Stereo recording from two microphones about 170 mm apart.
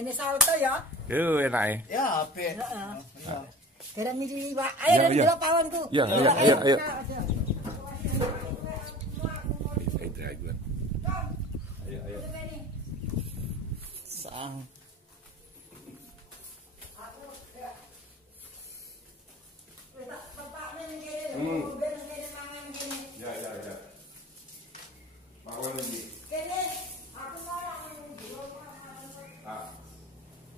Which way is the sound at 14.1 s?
35° right (ahead or behind).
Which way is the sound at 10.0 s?
70° right (ahead or behind).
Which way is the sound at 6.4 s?
25° right (ahead or behind).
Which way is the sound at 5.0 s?
40° right (ahead or behind).